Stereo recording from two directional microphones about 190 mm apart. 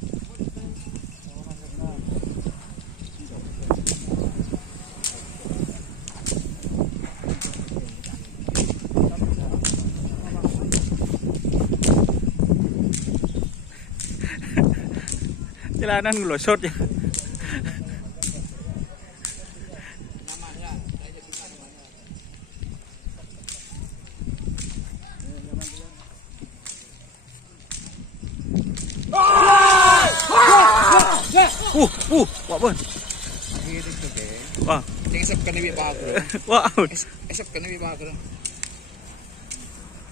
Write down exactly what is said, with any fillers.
Jalanan ngelosot ya. Uh, uh, wah bon. Wah, esok kan ibi pa ako. Wah, esok kan ibi pa ako.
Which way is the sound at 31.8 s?
5° right (ahead or behind).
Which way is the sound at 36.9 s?
50° right (ahead or behind).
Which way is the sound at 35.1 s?
50° right (ahead or behind).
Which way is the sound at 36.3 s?
Centre (ahead or behind).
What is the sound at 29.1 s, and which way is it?
Crowd, 10° right (ahead or behind).